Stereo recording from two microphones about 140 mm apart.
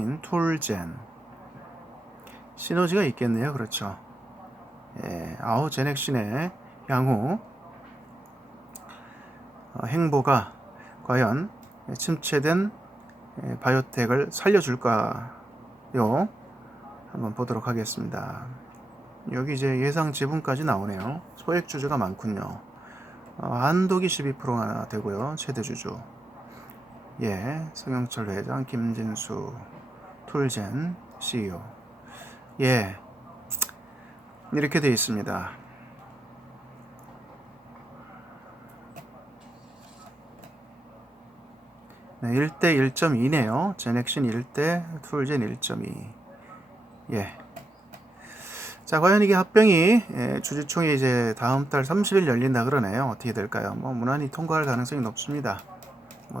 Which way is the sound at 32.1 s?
15° right (ahead or behind).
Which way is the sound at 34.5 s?
15° right (ahead or behind).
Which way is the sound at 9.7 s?
15° right (ahead or behind).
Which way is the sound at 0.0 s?
10° right (ahead or behind).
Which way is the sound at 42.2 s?
15° right (ahead or behind).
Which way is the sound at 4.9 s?
15° right (ahead or behind).